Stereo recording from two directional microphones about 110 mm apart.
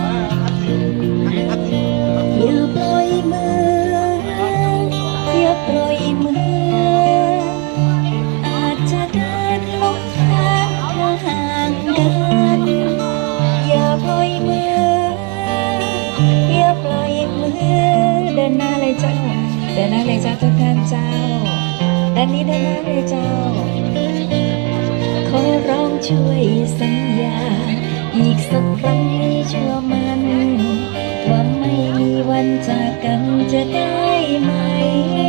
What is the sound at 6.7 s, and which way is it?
Music, 45° left (ahead or behind).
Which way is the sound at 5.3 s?
55° left (ahead or behind).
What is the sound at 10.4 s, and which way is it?
Music, 45° left (ahead or behind).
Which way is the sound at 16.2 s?
45° left (ahead or behind).